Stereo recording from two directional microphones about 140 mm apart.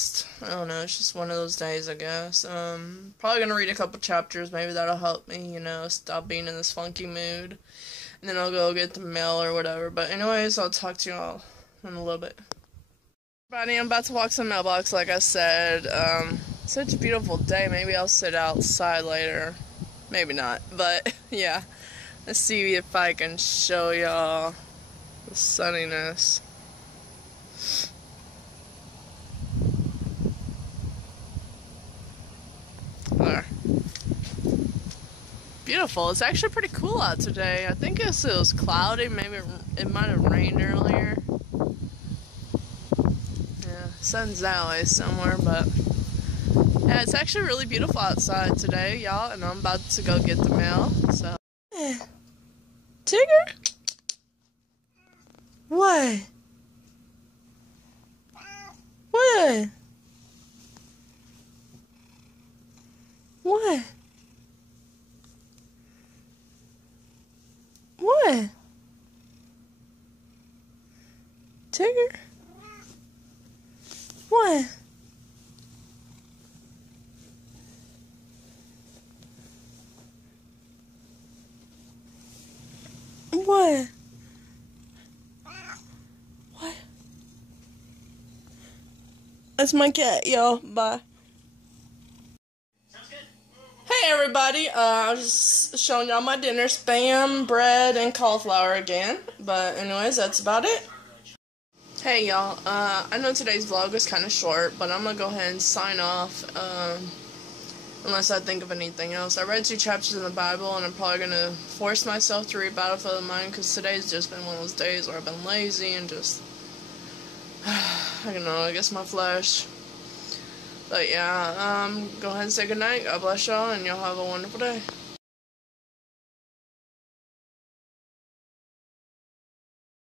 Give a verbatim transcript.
I don't know, it's just one of those days, I guess. Um, probably gonna read a couple chapters, maybe that'll help me, you know, stop being in this funky mood. And then I'll go get the mail or whatever. But anyways, I'll talk to y'all in a little bit. Everybody, I'm about to walk to the mailbox, like I said. Um, such a beautiful day. Maybe I'll sit outside later. Maybe not, but yeah. Let's see if I can show y'all the sunniness. There. Beautiful. It's actually pretty cool out today. I think it was cloudy. Maybe it might have rained earlier. Yeah, sun's that way somewhere, but yeah, it's actually really beautiful outside today, y'all. And I'm about to go get the mail. So, Tigger, what? What? What? What? Tigger? What? What? What? That's my cat, y'all. Bye. Hey everybody, uh, I was just showing y'all my dinner, spam, bread, and cauliflower again, but anyways, that's about it. Hey y'all, uh, I know today's vlog was kind of short, but I'm gonna go ahead and sign off, um, unless I think of anything else. I read two chapters in the Bible, and I'm probably gonna force myself to read Battlefield of Mine, because today's just been one of those days where I've been lazy, and just, I don't know, I guess my flesh. But yeah, um, go ahead and say goodnight. God bless y'all, and y'all have a wonderful day.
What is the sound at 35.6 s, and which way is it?
Speech, 5° right (ahead or behind).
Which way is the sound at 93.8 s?
Centre (ahead or behind).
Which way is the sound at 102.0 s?
10° right (ahead or behind).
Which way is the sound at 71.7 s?
20° right (ahead or behind).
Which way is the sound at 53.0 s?
Centre (ahead or behind).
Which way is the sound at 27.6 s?
10° right (ahead or behind).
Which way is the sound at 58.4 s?
10° left (ahead or behind).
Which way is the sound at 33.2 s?
5° right (ahead or behind).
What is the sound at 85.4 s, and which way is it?
Cat, 15° right (ahead or behind).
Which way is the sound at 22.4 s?
5° right (ahead or behind).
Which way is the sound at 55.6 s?
Centre (ahead or behind).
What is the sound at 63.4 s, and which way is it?
Speech, 5° right (ahead or behind).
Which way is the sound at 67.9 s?
25° right (ahead or behind).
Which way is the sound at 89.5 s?
40° right (ahead or behind).